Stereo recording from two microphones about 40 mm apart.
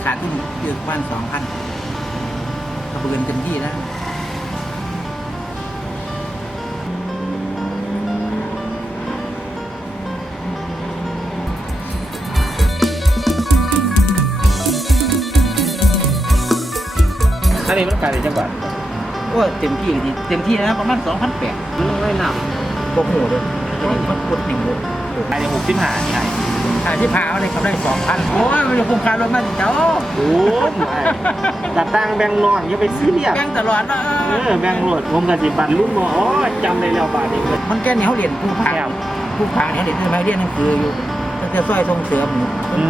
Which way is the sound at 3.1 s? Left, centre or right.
Left.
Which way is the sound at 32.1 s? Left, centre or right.
Centre.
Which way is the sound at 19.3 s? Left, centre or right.
Centre.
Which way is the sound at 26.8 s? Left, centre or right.
Left.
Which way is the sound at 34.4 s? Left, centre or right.
Centre.